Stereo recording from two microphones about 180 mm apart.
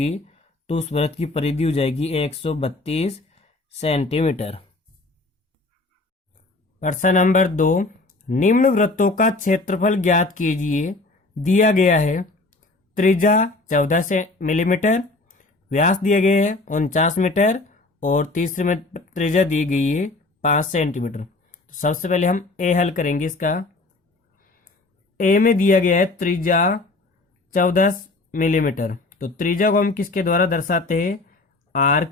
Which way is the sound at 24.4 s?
50° left (ahead or behind).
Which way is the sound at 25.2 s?
50° left (ahead or behind).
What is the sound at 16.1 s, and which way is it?
Speech, 45° left (ahead or behind).